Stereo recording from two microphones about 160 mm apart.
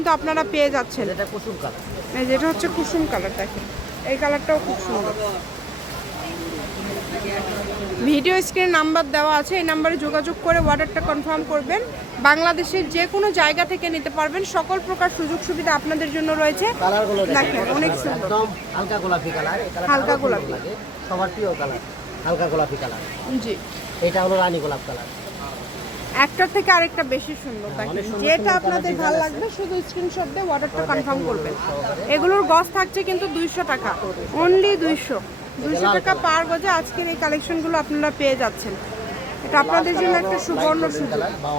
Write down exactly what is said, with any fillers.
তো আপনারা পেয়ে যাচ্ছেন। এটা কুসুম কালার, এই যেটা হচ্ছে কুসুম কালার, দেখেন এই কালারটাও খুব সুন্দর। ভিডিও স্ক্রিনে নাম্বার দেওয়া আছে, এই নাম্বারে যোগাযোগ করে অর্ডারটা কনফার্ম করবেন। বাংলাদেশের যে কোনো জায়গা থেকে নিতে পারবেন, সকল প্রকার সুযোগ সুবিধা আপনাদের জন্য রয়েছে। দেখেন অনেক সুন্দর, একদম হালকা গোলাপি কালার, হালকা গোলাপি সবার প্রিয় কালার, হালকা গোলাপি কালার। জি, এটা হলো রানী গোলাপ কালার, একটার থেকে আরেকটা বেশি সুন্দর। দেখেন যেটা আপনাদের ভালো লাগবে শুধু স্ক্রিনশট দিয়ে অর্ডারটা কনফার্ম করবেন। এগুলোর গজ থাকছে কিন্তু দুইশো টাকা, অনলি দুইশো দুইশো টাকা পার গজে আজকের এই কালেকশনগুলো আপনারা পেয়ে যাচ্ছেন। এটা আপনাদের জন্য একটা সুবর্ণ সুযোগ।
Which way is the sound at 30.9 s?
15° left (ahead or behind).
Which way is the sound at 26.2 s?
15° left (ahead or behind).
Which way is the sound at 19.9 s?
20° left (ahead or behind).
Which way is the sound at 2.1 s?
5° left (ahead or behind).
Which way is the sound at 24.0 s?
30° left (ahead or behind).